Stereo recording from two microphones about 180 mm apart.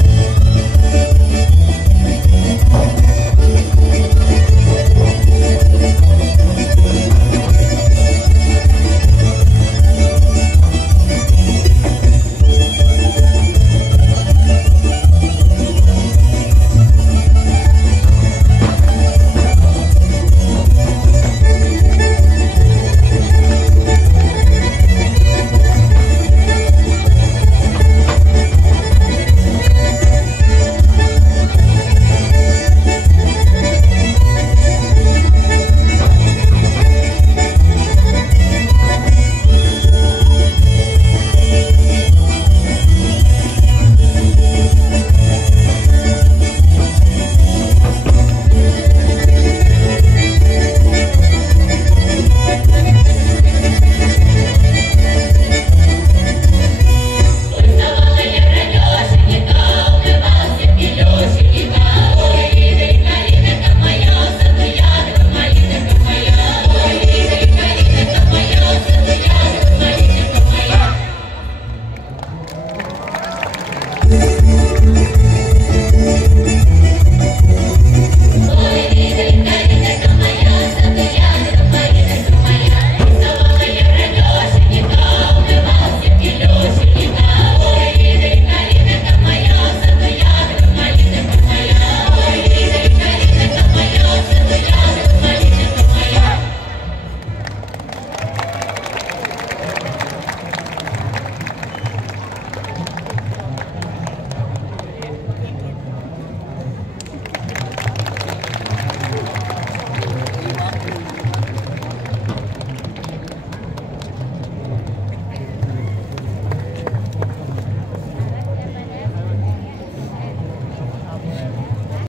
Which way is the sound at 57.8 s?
45° right (ahead or behind).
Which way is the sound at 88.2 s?
45° right (ahead or behind).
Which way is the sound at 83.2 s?
45° right (ahead or behind).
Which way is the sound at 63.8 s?
45° right (ahead or behind).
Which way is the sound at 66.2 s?
45° right (ahead or behind).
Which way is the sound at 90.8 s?
45° right (ahead or behind).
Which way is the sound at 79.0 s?
45° right (ahead or behind).